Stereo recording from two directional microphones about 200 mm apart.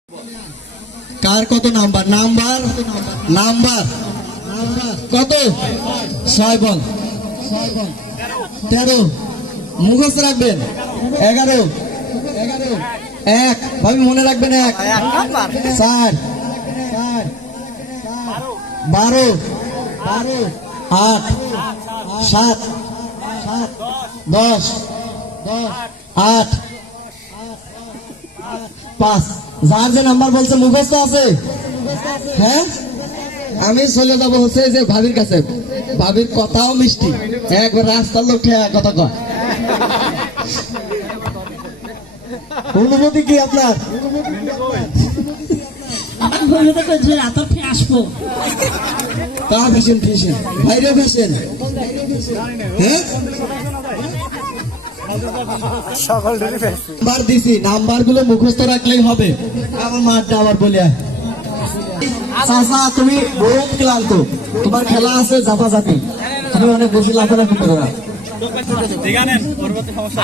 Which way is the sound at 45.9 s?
55° left (ahead or behind).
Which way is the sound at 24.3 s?
35° left (ahead or behind).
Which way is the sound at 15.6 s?
45° left (ahead or behind).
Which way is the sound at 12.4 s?
55° left (ahead or behind).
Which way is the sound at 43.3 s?
50° left (ahead or behind).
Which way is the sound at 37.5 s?
55° left (ahead or behind).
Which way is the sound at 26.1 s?
35° left (ahead or behind).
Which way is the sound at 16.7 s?
40° left (ahead or behind).